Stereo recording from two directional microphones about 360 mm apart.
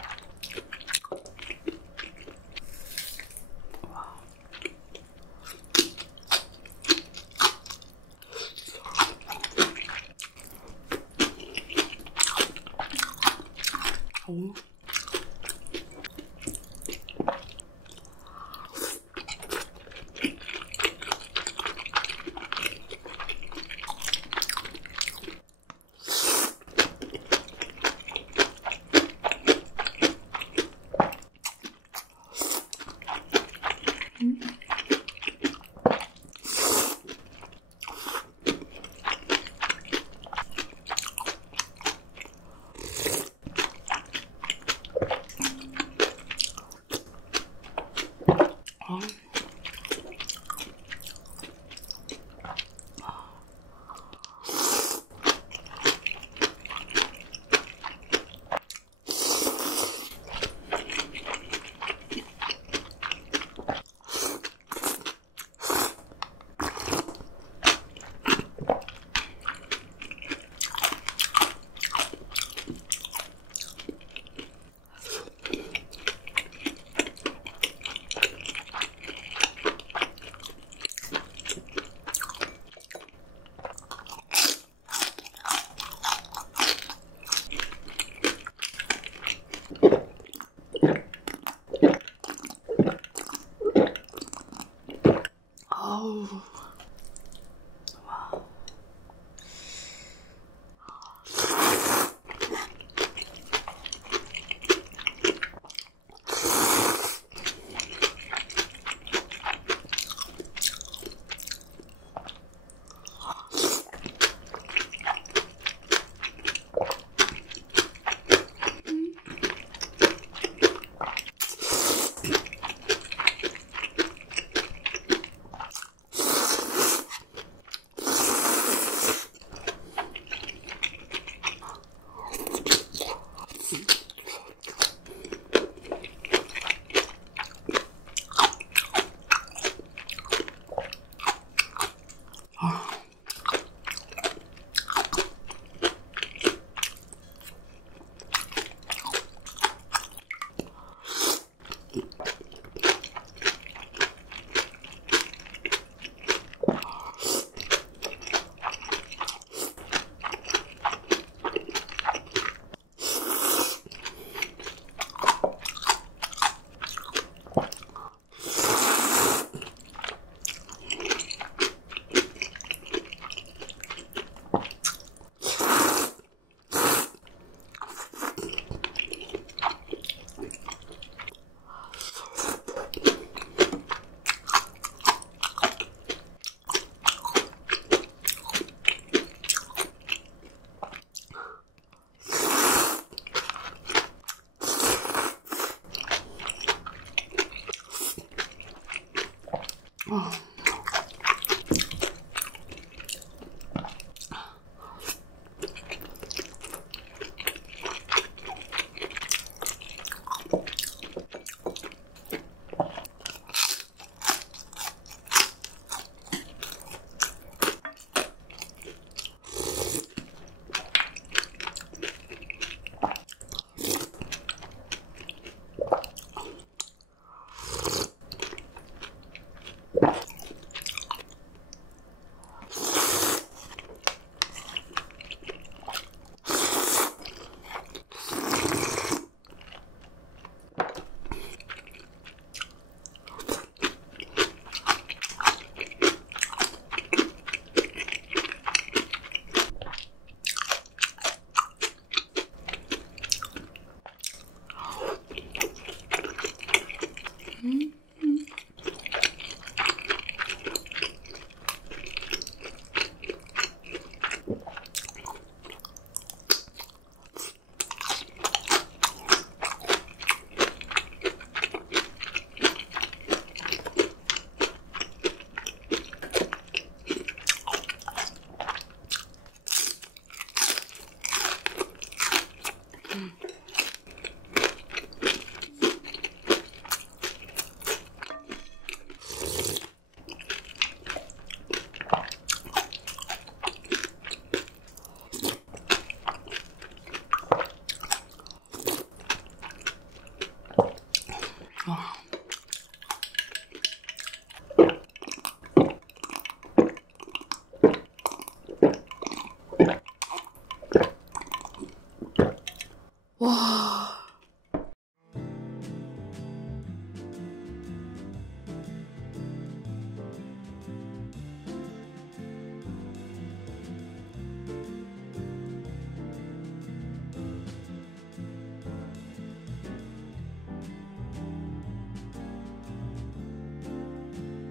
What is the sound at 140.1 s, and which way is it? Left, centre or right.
Squish, centre.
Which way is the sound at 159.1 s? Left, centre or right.
Centre.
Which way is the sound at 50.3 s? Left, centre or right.
Centre.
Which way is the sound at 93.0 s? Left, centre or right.
Centre.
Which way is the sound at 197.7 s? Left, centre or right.
Centre.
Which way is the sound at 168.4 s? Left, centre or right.
Centre.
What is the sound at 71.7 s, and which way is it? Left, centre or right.
Biting, centre.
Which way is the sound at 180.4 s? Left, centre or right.
Centre.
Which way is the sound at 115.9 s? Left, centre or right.
Centre.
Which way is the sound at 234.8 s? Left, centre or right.
Centre.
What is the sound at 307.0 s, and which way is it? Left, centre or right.
Squish, centre.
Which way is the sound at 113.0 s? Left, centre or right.
Centre.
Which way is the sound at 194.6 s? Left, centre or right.
Centre.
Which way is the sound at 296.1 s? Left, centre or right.
Centre.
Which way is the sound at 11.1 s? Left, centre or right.
Centre.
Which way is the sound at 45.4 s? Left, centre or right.
Centre.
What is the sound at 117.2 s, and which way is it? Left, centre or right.
Chewing, centre.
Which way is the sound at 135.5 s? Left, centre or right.
Centre.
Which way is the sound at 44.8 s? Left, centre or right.
Centre.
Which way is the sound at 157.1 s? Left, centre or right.
Centre.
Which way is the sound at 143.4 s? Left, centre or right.
Centre.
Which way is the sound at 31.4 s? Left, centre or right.
Centre.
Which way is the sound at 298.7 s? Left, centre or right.
Centre.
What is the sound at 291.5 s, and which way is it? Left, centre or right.
Biting, centre.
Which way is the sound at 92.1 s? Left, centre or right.
Centre.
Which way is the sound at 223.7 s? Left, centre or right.
Centre.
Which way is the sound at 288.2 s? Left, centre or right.
Centre.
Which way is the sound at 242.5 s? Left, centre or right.
Centre.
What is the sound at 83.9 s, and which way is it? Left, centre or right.
Crunch, centre.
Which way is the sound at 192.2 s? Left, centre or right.
Centre.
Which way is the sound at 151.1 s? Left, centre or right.
Centre.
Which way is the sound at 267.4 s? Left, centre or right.
Centre.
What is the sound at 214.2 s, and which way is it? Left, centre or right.
Scissors, centre.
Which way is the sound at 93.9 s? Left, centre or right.
Centre.